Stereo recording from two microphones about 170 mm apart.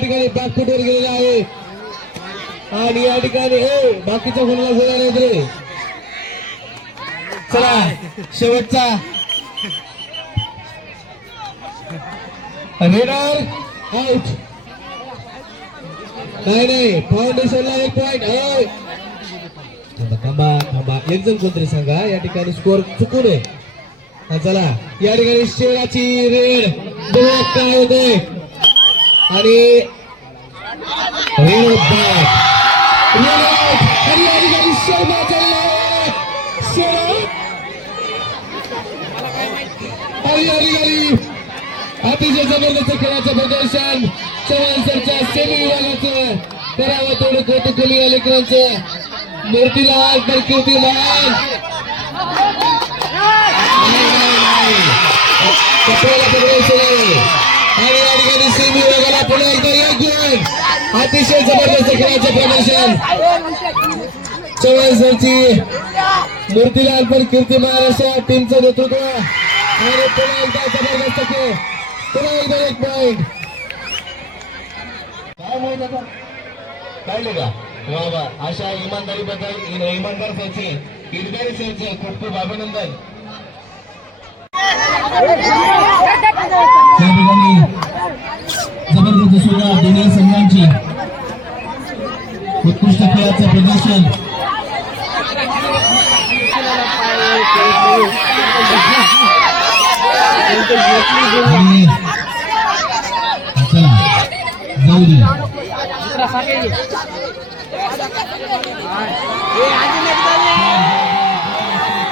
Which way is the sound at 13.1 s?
20° right (ahead or behind).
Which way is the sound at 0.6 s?
60° right (ahead or behind).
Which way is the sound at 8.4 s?
45° left (ahead or behind).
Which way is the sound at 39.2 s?
50° left (ahead or behind).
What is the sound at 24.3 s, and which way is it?
A man's voice, 60° right (ahead or behind).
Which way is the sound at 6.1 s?
60° left (ahead or behind).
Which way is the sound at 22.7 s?
60° right (ahead or behind).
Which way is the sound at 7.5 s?
70° left (ahead or behind).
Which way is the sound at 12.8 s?
Centre (ahead or behind).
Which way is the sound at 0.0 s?
55° right (ahead or behind).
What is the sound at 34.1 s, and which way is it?
Music, 50° right (ahead or behind).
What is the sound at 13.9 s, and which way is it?
A man's voice, 60° right (ahead or behind).